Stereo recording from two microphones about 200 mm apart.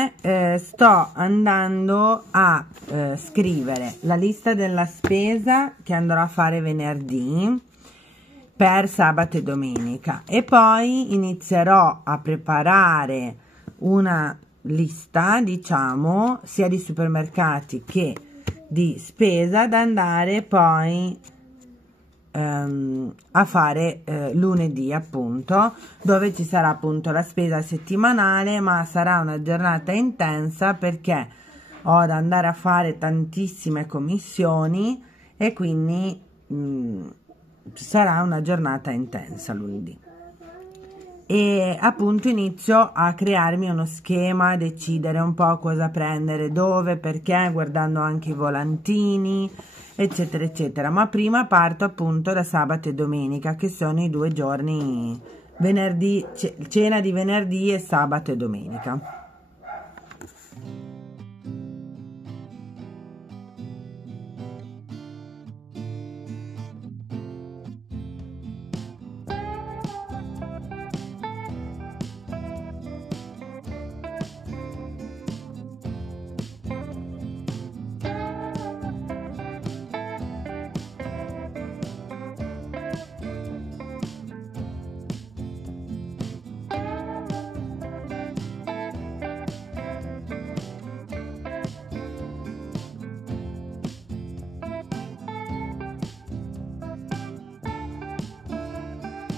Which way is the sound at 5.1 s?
10° right (ahead or behind).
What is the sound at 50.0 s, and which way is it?
Speech, 40° left (ahead or behind).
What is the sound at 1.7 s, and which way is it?
Speech, 5° right (ahead or behind).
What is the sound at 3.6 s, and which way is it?
Speech, 20° right (ahead or behind).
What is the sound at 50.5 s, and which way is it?
Speech, 5° right (ahead or behind).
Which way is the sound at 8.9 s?
5° right (ahead or behind).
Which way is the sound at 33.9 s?
5° right (ahead or behind).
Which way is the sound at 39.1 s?
10° right (ahead or behind).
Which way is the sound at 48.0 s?
10° right (ahead or behind).